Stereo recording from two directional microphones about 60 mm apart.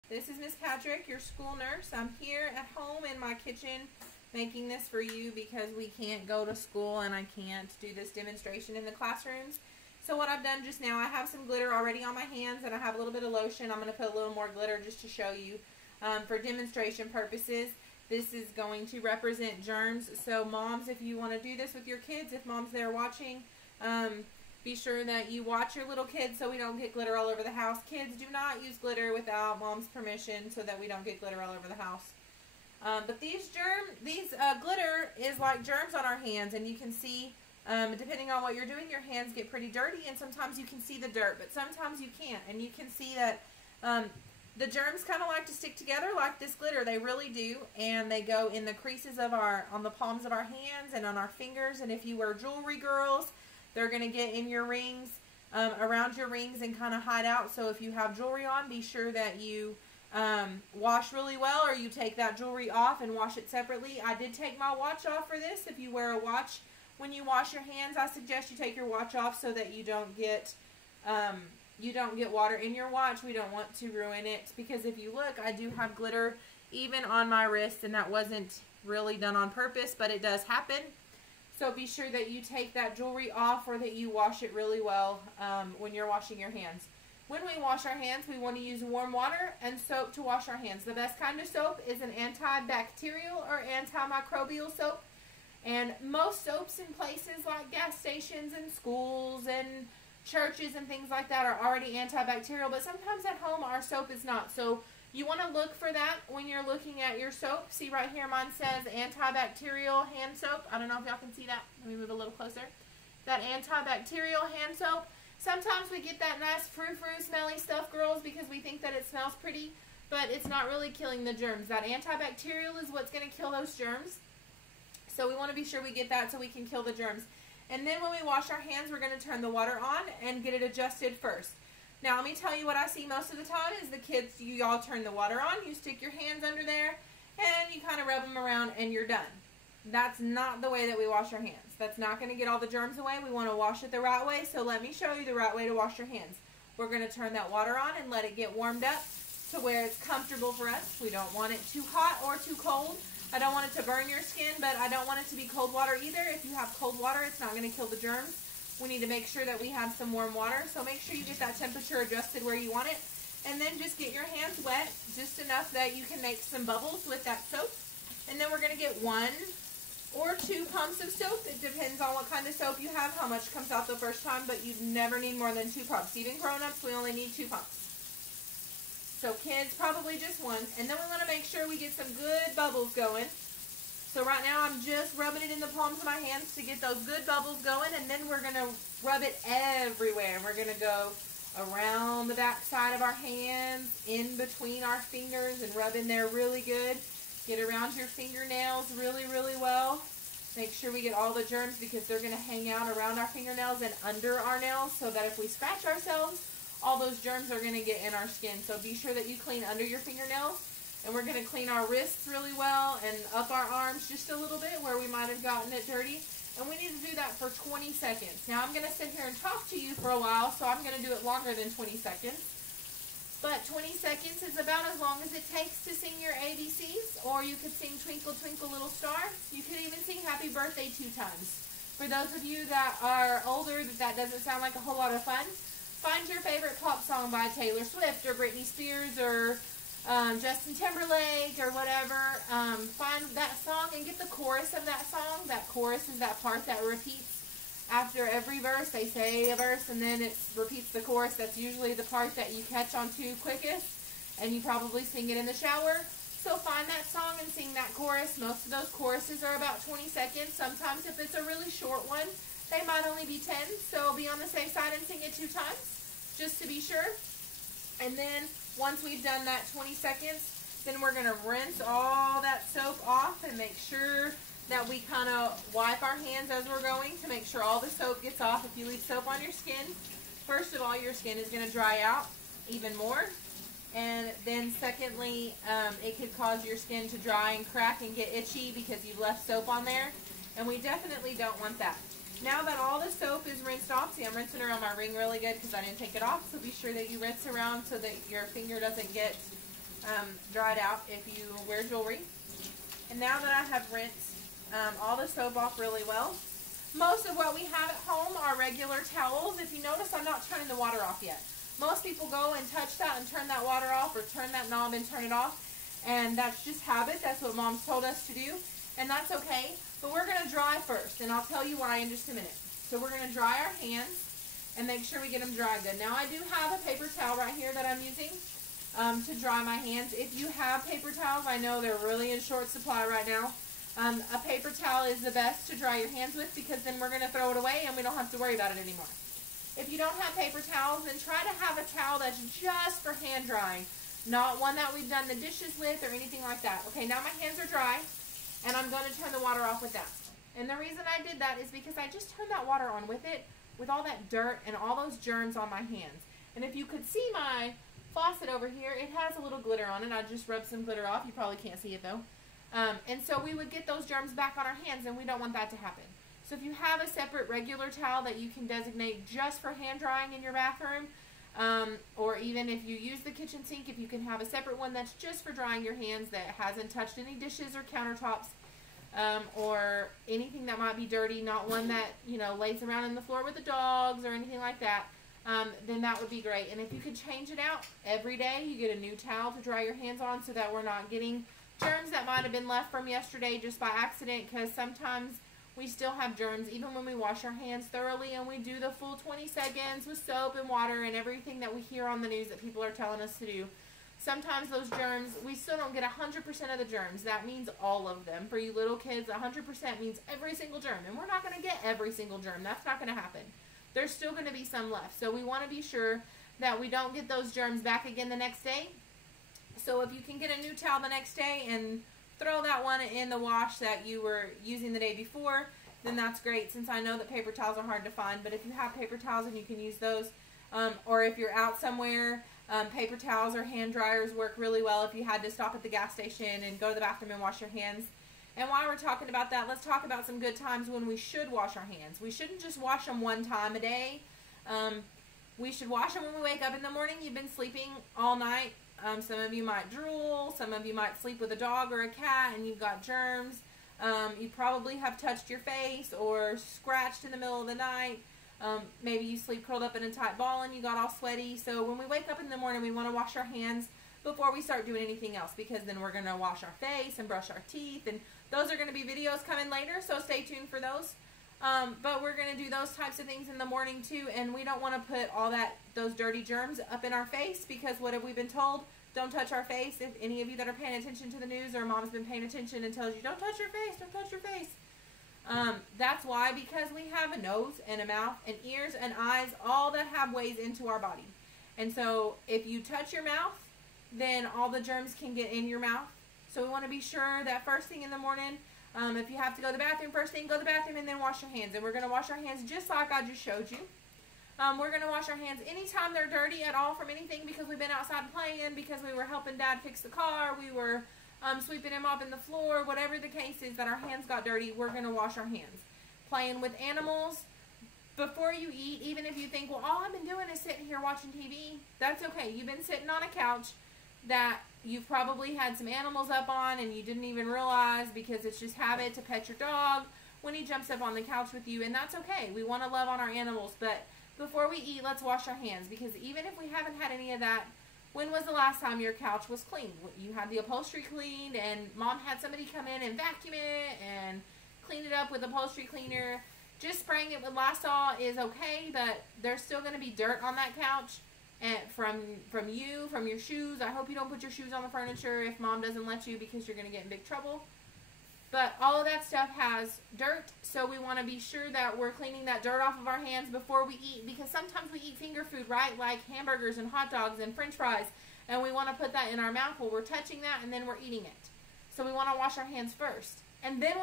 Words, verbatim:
This is Miss Patrick, your school nurse. I'm here at home in my kitchen making this for you because we can't go to school and I can't do this demonstration in the classrooms. So what I've done just now, I have some glitter already on my hands and I have a little bit of lotion. I'm going to put a little more glitter just to show you um, for demonstration purposes. This is going to represent germs. So moms, if you want to do this with your kids, if mom's there watching, um, be sure that you watch your little kids so we don't get glitter all over the house. Kids, do not use glitter without mom's permission so that we don't get glitter all over the house. Um, but these germ, these uh, glitter is like germs on our hands, and you can see, um, depending on what you're doing, your hands get pretty dirty, and sometimes you can see the dirt, but sometimes you can't. And you can see that um, the germs kind of like to stick together like this glitter. They really do, and they go in the creases of our, on the palms of our hands and on our fingers. And if you wear jewelry, girls, they're going to get in your rings, um, around your rings and kind of hide out. So if you have jewelry on, be sure that you um, wash really well, or you take that jewelry off and wash it separately. I did take my watch off for this. If you wear a watch when you wash your hands, I suggest you take your watch off so that you don't get um, you don't get water in your watch. We don't want to ruin it, because if you look, I do have glitter even on my wrist, and that wasn't really done on purpose, but it does happen. So be sure that you take that jewelry off, or that you wash it really well um, when you're washing your hands. When we wash our hands, we want to use warm water and soap to wash our hands. The best kind of soap is an antibacterial or antimicrobial soap. And most soaps in places like gas stations and schools and churches and things like that are already antibacterial. But sometimes at home our soap is not. So you want to look for that when you're looking at your soap. See right here, mine says antibacterial hand soap. I don't know if y'all can see that. Let me move a little closer. That antibacterial hand soap. Sometimes we get that nice frou-frou smelly stuff, girls, because we think that it smells pretty, but it's not really killing the germs. That antibacterial is what's going to kill those germs. So we want to be sure we get that so we can kill the germs. And then when we wash our hands, we're going to turn the water on and get it adjusted first. Now, let me tell you what I see most of the time is the kids, you all turn the water on, you stick your hands under there, and you kind of rub them around, and you're done. That's not the way that we wash our hands. That's not going to get all the germs away. We want to wash it the right way, so let me show you the right way to wash your hands. We're going to turn that water on and let it get warmed up to where it's comfortable for us. We don't want it too hot or too cold. I don't want it to burn your skin, but I don't want it to be cold water either. If you have cold water, it's not going to kill the germs. We need to make sure that we have some warm water, so make sure you get that temperature adjusted where you want it. And then just get your hands wet, just enough that you can make some bubbles with that soap. And then we're going to get one or two pumps of soap. It depends on what kind of soap you have, how much comes out the first time, but you never need more than two pumps. Even grown-ups, we only need two pumps. So kids, probably just one. And then we want to make sure we get some good bubbles going. So right now I'm just rubbing it in the palms of my hands to get those good bubbles going, and then we're going to rub it everywhere. We're going to go around the back side of our hands, in between our fingers, and rub in there really good. Get around your fingernails really, really well. Make sure we get all the germs, because they're going to hang out around our fingernails and under our nails, so that if we scratch ourselves, all those germs are going to get in our skin. So be sure that you clean under your fingernails. And we're going to clean our wrists really well and up our arms just a little bit where we might have gotten it dirty. And we need to do that for twenty seconds. Now I'm going to sit here and talk to you for a while, so I'm going to do it longer than twenty seconds. But twenty seconds is about as long as it takes to sing your A B Cs, or you could sing Twinkle Twinkle Little Star. You could even sing Happy Birthday two times. For those of you that are older, that, that doesn't sound like a whole lot of fun, find your favorite pop song by Taylor Swift or Britney Spears or Um, Justin Timberlake or whatever. Um, find that song and get the chorus of that song. That chorus is that part that repeats after every verse. They say a verse and then it repeats the chorus. That's usually the part that you catch on to quickest, and you probably sing it in the shower. So find that song and sing that chorus. Most of those choruses are about twenty seconds. Sometimes if it's a really short one, they might only be ten. So be on the safe side and sing it two times just to be sure. And then once we've done that twenty seconds, then we're going to rinse all that soap off and make sure that we kind of wipe our hands as we're going to make sure all the soap gets off. If you leave soap on your skin, first of all, your skin is going to dry out even more. And then secondly, um, it could cause your skin to dry and crack and get itchy because you've left soap on there. And we definitely don't want that. Now that all the soap is rinsed off, see I'm rinsing around my ring really good because I didn't take it off, so be sure that you rinse around so that your finger doesn't get um, dried out if you wear jewelry. And now that I have rinsed um, all the soap off really well, most of what we have at home are regular towels. If you notice, I'm not turning the water off yet. Most people go and touch that and turn that water off, or turn that knob and turn it off. And that's just habit. That's what Mom's told us to do. And that's okay. But we're going to dry first. And I'll tell you why in just a minute. So we're going to dry our hands and make sure we get them dry good. Now I do have a paper towel right here that I'm using um, to dry my hands. If you have paper towels, I know they're really in short supply right now. Um, a paper towel is the best to dry your hands with, because then we're going to throw it away and we don't have to worry about it anymore. If you don't have paper towels, then try to have a towel that's just for hand drying. Not one that we've done the dishes with or anything like that. Okay, now my hands are dry, and I'm going to turn the water off with that. And the reason I did that is because I just turned that water on with it, with all that dirt and all those germs on my hands. And if you could see my faucet over here, it has a little glitter on it. I just rubbed some glitter off. You probably can't see it though. Um, and so we would get those germs back on our hands, and we don't want that to happen. So if you have a separate regular towel that you can designate just for hand drying in your bathroom, um, or even if you use the kitchen sink, if you can have a separate one that's just for drying your hands that hasn't touched any dishes or countertops, um, or anything that might be dirty, not one that, you know, lays around in the floor with the dogs or anything like that, um, then that would be great. And if you could change it out every day, you get a new towel to dry your hands on, so that we're not getting germs that might have been left from yesterday just by accident, because sometimes we still have germs even when we wash our hands thoroughly and we do the full twenty seconds with soap and water and everything that we hear on the news that people are telling us to do. Sometimes those germs, we still don't get one hundred percent of the germs. That means all of them. For you little kids, one hundred percent means every single germ. And we're not going to get every single germ. That's not going to happen. There's still going to be some left. So we want to be sure that we don't get those germs back again the next day. So if you can get a new towel the next day and throw that one in the wash that you were using the day before, then that's great, since I know that paper towels are hard to find. But if you have paper towels and you can use those, um, or if you're out somewhere, um, paper towels or hand dryers work really well if you had to stop at the gas station and go to the bathroom and wash your hands. And while we're talking about that, let's talk about some good times when we should wash our hands. We shouldn't just wash them one time a day. Um, we should wash them when we wake up in the morning. You've been sleeping all night. Um, some of you might drool, some of you might sleep with a dog or a cat and you've got germs. Um, you probably have touched your face or scratched in the middle of the night. Um, maybe you sleep curled up in a tight ball and you got all sweaty. So when we wake up in the morning, we want to wash our hands before we start doing anything else, because then we're going to wash our face and brush our teeth. And those are going to be videos coming later, so stay tuned for those. Um, but we're going to do those types of things in the morning too, and we don't want to put all that, those dirty germs up in our face, because what have we been told? Don't touch our face. If any of you that are paying attention to the news, or Mom's been paying attention and tells you, don't touch your face, don't touch your face. Um, that's why, because we have a nose and a mouth and ears and eyes, all that have ways into our body. And so if you touch your mouth, then all the germs can get in your mouth. So we want to be sure that first thing in the morning, Um, if you have to go to the bathroom first thing, go to the bathroom and then wash your hands. And we're going to wash our hands just like I just showed you. Um, we're going to wash our hands anytime they're dirty at all from anything, because we've been outside playing, because we were helping Dad fix the car, we were um, sweeping and mopping the floor, whatever the case is that our hands got dirty, we're going to wash our hands. Playing with animals before you eat, even if you think, well, all I've been doing is sitting here watching T V, that's okay. You've been sitting on a couch that you've probably had some animals up on and you didn't even realize, because it's just habit to pet your dog when he jumps up on the couch with you, and that's okay. We want to love on our animals, but before we eat, let's wash our hands, because even if we haven't had any of that, when was the last time your couch was cleaned? You had the upholstery cleaned, and Mom had somebody come in and vacuum it and clean it up with upholstery cleaner. Just spraying it with Lysol is okay, but there's still going to be dirt on that couch. And from from you, from your shoes. I hope you don't put your shoes on the furniture if Mom doesn't let you, because you're going to get in big trouble. But all of that stuff has dirt, so we want to be sure that we're cleaning that dirt off of our hands before we eat, because sometimes we eat finger food, right? Like hamburgers and hot dogs and french fries, and we want to put that in our mouth while we're touching that, and then we're eating it. So we want to wash our hands first. And then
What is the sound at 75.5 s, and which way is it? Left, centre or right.
A woman's voice, left.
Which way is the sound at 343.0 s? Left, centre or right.
Left.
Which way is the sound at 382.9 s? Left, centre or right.
Left.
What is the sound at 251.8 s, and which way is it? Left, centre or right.
Stir, left.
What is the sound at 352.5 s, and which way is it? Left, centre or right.
A woman's voice, left.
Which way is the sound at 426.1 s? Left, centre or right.
Left.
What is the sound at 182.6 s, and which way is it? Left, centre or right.
Speech, left.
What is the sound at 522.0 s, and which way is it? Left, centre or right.
A woman's voice, left.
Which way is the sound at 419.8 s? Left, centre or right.
Left.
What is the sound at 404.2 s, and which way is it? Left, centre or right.
A woman's voice, left.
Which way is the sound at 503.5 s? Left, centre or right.
Left.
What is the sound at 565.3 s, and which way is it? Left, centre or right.
A woman's voice, left.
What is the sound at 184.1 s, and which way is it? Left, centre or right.
Frying, left.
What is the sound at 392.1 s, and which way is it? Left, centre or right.
A woman's voice, left.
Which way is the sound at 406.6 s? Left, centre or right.
Left.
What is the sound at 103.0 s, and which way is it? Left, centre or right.
A woman's voice, left.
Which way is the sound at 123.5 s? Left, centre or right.
Left.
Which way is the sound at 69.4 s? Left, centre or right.
Left.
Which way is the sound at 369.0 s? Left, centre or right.
Left.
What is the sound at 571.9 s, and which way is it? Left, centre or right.
A woman's voice, left.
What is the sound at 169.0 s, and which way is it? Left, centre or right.
Speech, left.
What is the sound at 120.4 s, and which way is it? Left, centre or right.
A woman's voice, left.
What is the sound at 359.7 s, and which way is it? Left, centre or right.
A woman's voice, left.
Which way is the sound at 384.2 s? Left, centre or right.
Left.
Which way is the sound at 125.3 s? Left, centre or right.
Left.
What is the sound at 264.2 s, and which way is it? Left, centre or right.
Speech, left.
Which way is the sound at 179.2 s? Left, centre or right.
Left.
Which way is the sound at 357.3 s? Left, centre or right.
Left.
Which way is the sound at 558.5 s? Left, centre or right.
Left.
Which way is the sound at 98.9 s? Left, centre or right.
Left.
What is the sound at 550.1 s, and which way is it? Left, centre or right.
A woman's voice, left.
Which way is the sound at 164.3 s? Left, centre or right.
Left.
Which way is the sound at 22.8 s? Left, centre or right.
Left.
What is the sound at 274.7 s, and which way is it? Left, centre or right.
A woman's voice, left.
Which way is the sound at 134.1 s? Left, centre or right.
Left.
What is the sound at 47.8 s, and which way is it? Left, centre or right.
Speech, left.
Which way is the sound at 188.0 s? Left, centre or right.
Left.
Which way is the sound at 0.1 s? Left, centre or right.
Left.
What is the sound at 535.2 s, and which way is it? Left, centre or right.
A woman's voice, left.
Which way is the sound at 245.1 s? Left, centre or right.
Left.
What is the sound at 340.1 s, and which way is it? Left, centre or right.
A woman's voice, left.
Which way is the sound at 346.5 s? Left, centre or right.
Left.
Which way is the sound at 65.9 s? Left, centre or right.
Left.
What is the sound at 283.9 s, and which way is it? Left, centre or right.
Speech, left.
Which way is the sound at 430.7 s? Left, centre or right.
Left.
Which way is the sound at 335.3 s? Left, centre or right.
Left.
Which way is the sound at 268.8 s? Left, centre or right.
Left.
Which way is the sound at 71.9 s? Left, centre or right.
Left.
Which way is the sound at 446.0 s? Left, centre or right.
Left.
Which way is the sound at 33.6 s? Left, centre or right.
Left.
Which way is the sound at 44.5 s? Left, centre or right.
Left.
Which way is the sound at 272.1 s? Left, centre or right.
Left.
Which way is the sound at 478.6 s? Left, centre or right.
Left.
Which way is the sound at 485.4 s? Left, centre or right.
Left.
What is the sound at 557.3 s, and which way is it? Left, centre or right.
A woman's voice, left.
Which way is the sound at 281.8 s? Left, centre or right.
Left.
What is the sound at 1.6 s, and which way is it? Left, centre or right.
A woman's voice, left.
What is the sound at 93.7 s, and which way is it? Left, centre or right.
A woman's voice, left.